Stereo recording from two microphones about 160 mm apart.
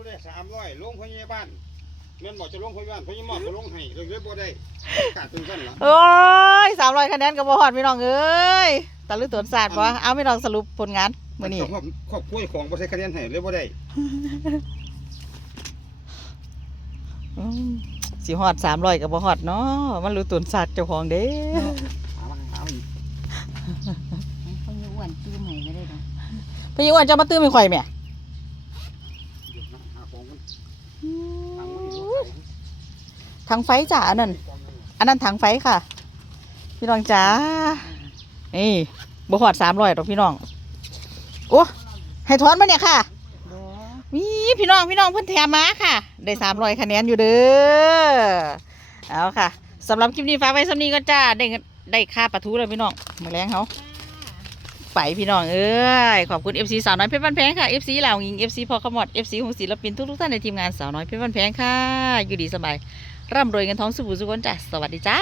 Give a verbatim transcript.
ได้สามร้อยลงพยาบาลเงินบอกจะลงพยาบาลพยาบาลก็ลงให้เลยเลยบ่ได้ขาดตึงสั้นละโอ้ยสามร้อยคะแนนกับบ่ฮอดพี่น้องเอ้ยตะลึกตนศาสตร์บ่เอาพี่น้องสรุปผลงานมื้อนี้ครอบครอบครัวของบ่ใช้คะแนนให้เลยบ่ได้สิฮอดสามร้อยกับบ่ฮอดเนาะมันรู้ตนศาสตร์เจ้าของเด้พยาอ้วนตื้อใหม่ก็ได้ดอกพยาอ้วนจะมาตื้อไม่ข่อยแม่ถังไฟจ้ะอันนั้นอันนั้นถังไฟค่ะพี่น้องจ้านี่บ่หอดสามร้อยดอกพี่น้องโอ้ให้ถอนมาเนี่ยค่ะมีพี่น้องพี่น้องเพิ่นแถมมาค่ะได้สามร้อยคะแนนอยู่เด้อเอาค่ะสำหรับคลิปนี้ฝากไว้สำนี้ก็จ้าได้ได้ค่าปลาทูเลยพี่น้องมาแรงเขาไปพี่น้องเอ้ยขอบคุณ เอฟ ซี สาวน้อยเพชรบ้านแพงค่ะ เอฟ ซี เหล่าหญิง เอฟ ซี พอขมอด เอฟ ซี ของศิลปินทุกทุกท่านในทีมงานสาวน้อยเพชรบ้านแพงค่ะอยู่ดีสบายร่ำรวยเงินทองสุขสุขคนจ้ะสวัสดีจ้า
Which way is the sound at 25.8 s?
15° left (ahead or behind).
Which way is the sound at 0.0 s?
60° left (ahead or behind).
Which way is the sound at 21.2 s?
15° left (ahead or behind).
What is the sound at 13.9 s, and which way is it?
Speech, 10° left (ahead or behind).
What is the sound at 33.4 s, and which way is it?
Speech, 20° left (ahead or behind).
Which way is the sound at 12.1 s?
65° left (ahead or behind).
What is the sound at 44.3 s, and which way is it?
Speech, 10° left (ahead or behind).